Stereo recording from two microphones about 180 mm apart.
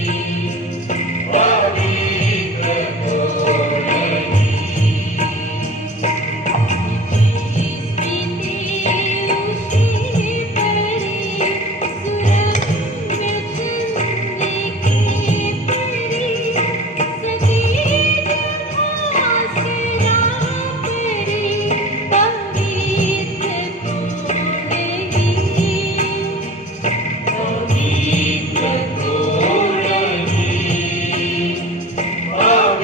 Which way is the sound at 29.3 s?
40° left (ahead or behind).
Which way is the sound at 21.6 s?
40° left (ahead or behind).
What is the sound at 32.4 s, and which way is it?
Music, 40° left (ahead or behind).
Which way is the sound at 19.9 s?
40° left (ahead or behind).